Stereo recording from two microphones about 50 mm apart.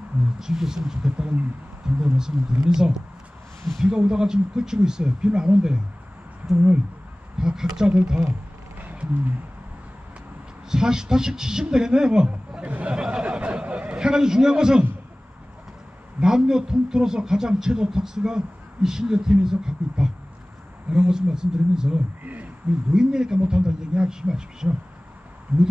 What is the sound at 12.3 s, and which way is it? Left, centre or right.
Speech, right.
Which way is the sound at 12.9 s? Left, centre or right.
Centre.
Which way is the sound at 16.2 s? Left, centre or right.
Centre.